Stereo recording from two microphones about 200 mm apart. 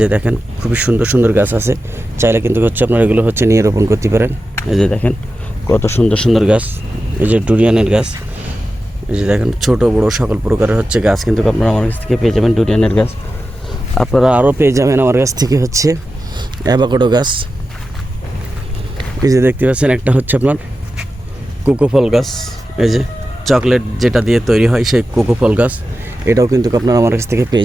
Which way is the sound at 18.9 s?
15° right (ahead or behind).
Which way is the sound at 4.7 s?
5° left (ahead or behind).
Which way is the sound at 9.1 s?
5° right (ahead or behind).